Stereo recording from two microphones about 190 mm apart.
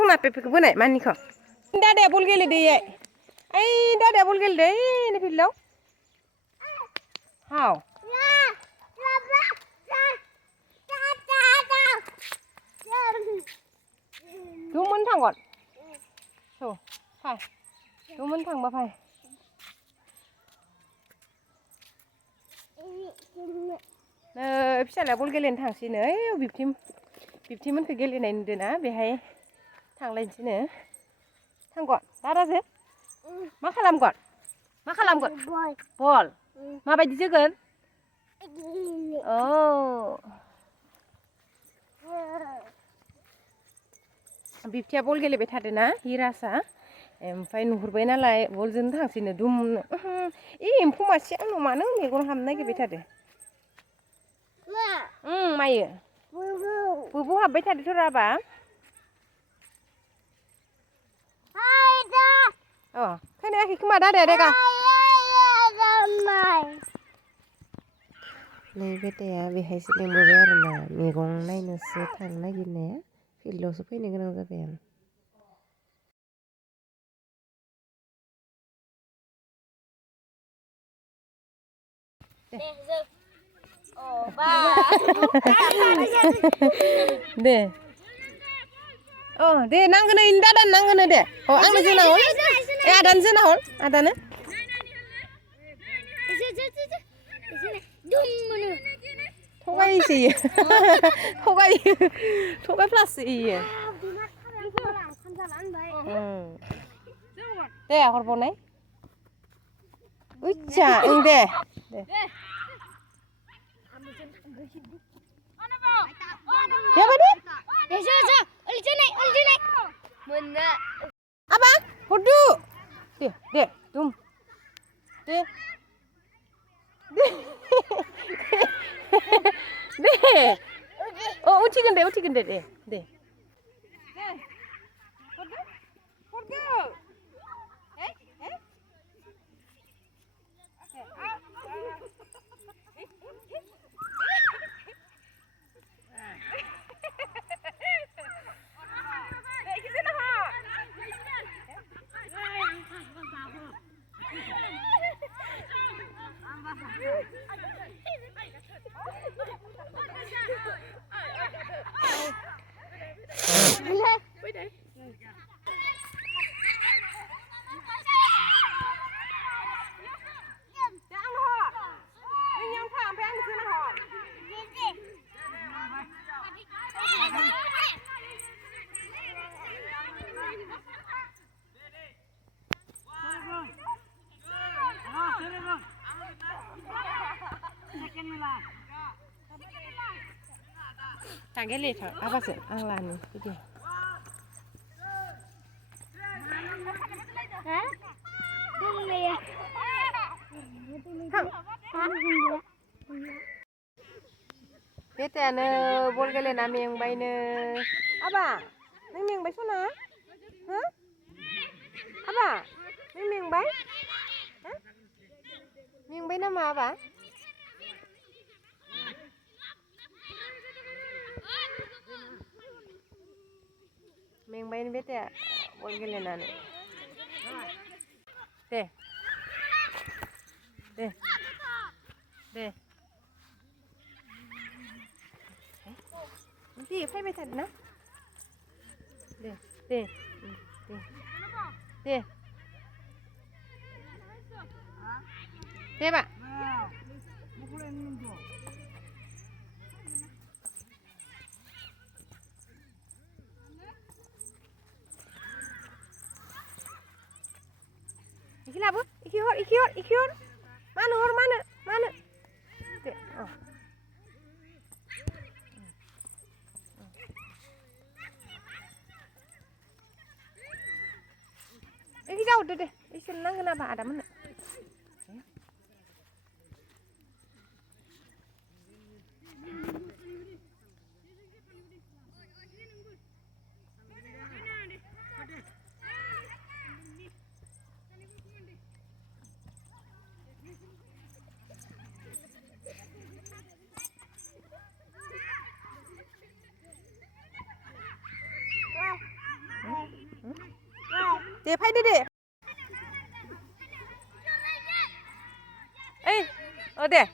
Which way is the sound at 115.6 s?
75° right (ahead or behind).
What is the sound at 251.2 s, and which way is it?
Dog, 70° right (ahead or behind).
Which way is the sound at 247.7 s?
35° right (ahead or behind).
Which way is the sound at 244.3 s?
10° right (ahead or behind).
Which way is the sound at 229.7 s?
55° right (ahead or behind).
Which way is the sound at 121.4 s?
25° right (ahead or behind).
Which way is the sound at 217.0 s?
20° right (ahead or behind).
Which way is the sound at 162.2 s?
60° left (ahead or behind).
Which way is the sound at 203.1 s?
50° left (ahead or behind).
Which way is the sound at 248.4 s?
5° right (ahead or behind).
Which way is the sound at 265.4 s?
50° left (ahead or behind).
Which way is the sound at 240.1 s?
35° right (ahead or behind).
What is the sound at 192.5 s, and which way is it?
Speech, 25° left (ahead or behind).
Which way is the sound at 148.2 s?
55° left (ahead or behind).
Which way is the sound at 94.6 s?
60° right (ahead or behind).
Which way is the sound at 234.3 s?
50° right (ahead or behind).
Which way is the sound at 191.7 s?
15° left (ahead or behind).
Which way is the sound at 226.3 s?
25° left (ahead or behind).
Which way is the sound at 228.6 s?
10° right (ahead or behind).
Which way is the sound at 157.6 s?
75° left (ahead or behind).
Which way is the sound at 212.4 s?
5° right (ahead or behind).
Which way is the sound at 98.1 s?
40° right (ahead or behind).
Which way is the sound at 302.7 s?
30° right (ahead or behind).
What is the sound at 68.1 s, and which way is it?
Horse, 90° right.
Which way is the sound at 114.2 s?
55° right (ahead or behind).